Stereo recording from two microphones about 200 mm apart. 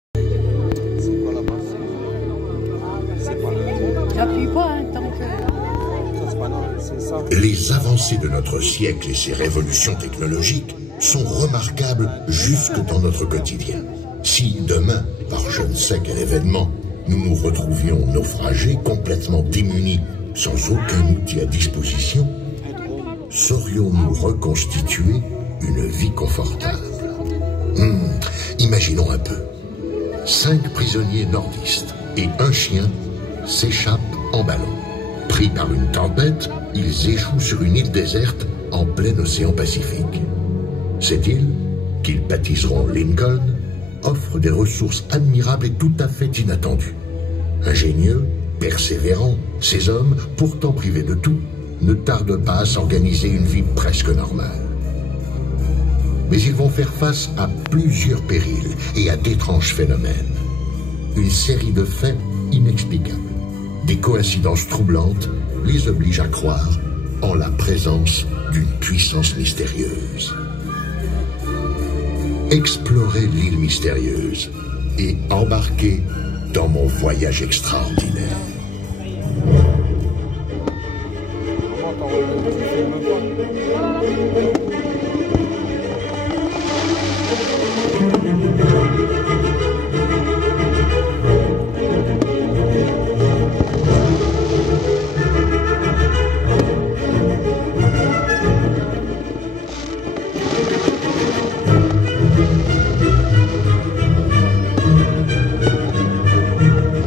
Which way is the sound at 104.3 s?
35° right (ahead or behind).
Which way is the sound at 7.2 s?
35° right (ahead or behind).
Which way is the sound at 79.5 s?
40° right (ahead or behind).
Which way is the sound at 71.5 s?
50° right (ahead or behind).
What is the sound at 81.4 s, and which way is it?
Music, 40° right (ahead or behind).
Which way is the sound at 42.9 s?
50° right (ahead or behind).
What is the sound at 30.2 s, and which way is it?
Speech, 50° right (ahead or behind).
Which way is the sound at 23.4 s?
40° right (ahead or behind).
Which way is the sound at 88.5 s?
35° right (ahead or behind).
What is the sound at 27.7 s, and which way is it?
Speech, 50° right (ahead or behind).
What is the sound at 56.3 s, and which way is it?
A man's voice, 50° right (ahead or behind).